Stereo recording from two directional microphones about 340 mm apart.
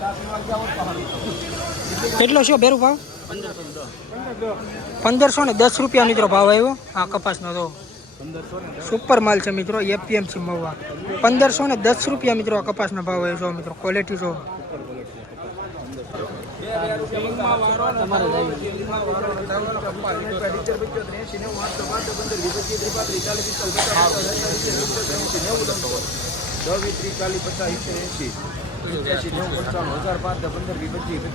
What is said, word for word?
કેટલો છે બેરું ભાવ? પંદરસો ને દસ રૂપિયા મિત્રો ભાવ આવ્યો આ કપાસનો. તો સુપર માલ છે મિત્રો, એપીએમસી મહુવા. પંદરસો ને દસ રૂપિયા મિત્રો આ કપાસનો ભાવ આવ્યો છો મિત્રો. ક્વોલિટી જો ચાલીસ પચાસ એસી એસી નેવું પંચાણું હજાર પાંચ પંદર વીસ પચીસ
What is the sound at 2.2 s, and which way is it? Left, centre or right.
Speech, left.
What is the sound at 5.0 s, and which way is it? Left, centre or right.
Speech, centre.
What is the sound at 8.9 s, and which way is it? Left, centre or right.
Speech, centre.